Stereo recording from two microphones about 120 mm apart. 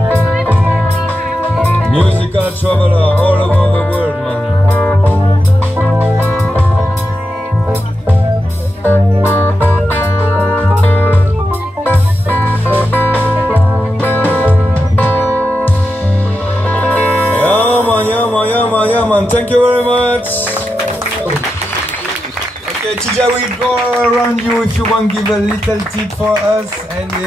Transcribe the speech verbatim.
Musical traveler all over the world, man. Yeah man, yeah man, yeah man, yeah man. Thank you very much. Okay, Tija will go around you if you want to give a little tip for us and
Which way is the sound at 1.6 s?
15° left (ahead or behind).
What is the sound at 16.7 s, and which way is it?
Music, 15° left (ahead or behind).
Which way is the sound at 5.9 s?
15° right (ahead or behind).